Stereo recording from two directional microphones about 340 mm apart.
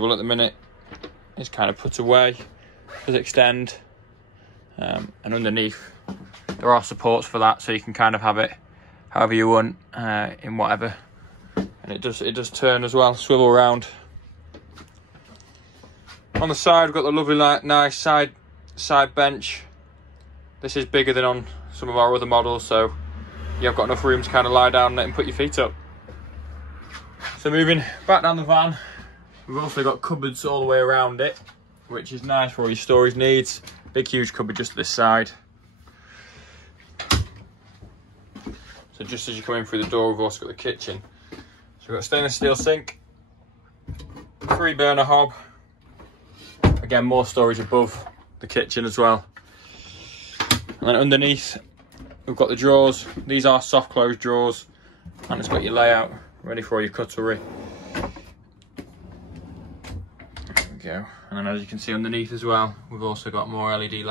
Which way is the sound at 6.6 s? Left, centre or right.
Centre.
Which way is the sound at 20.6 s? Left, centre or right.
Centre.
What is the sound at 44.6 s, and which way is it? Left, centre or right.
Speech, centre.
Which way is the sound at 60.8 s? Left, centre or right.
Centre.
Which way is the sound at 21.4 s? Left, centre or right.
Centre.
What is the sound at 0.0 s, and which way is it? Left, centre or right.
Speech, centre.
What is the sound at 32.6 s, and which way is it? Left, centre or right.
Speech, right.